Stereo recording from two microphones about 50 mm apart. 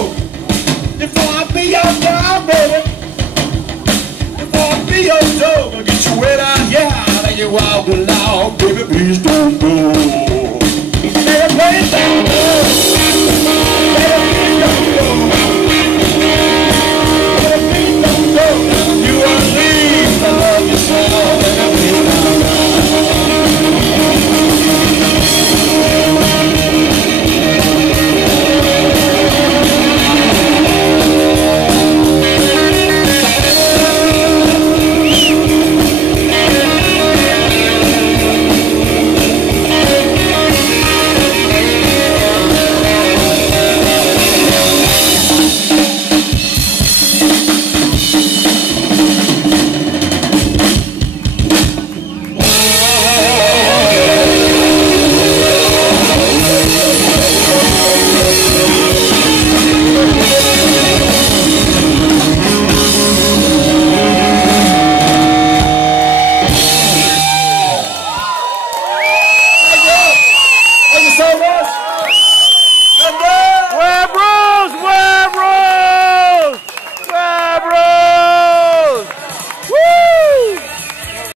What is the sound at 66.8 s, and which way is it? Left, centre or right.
Music, right.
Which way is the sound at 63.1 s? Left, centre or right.
Left.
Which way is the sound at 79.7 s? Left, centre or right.
Centre.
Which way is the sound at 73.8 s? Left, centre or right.
Centre.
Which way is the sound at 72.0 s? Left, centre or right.
Centre.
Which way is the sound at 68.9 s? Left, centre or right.
Centre.